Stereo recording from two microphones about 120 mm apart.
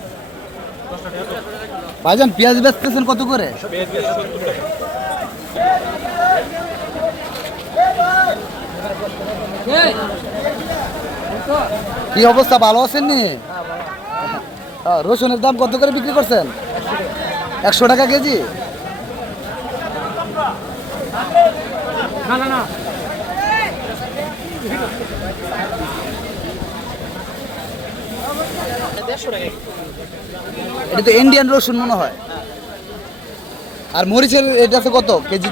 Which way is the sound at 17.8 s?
35° left (ahead or behind).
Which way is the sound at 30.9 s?
50° left (ahead or behind).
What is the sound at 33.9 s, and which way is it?
A man's voice, 55° left (ahead or behind).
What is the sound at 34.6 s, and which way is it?
Speech, 25° left (ahead or behind).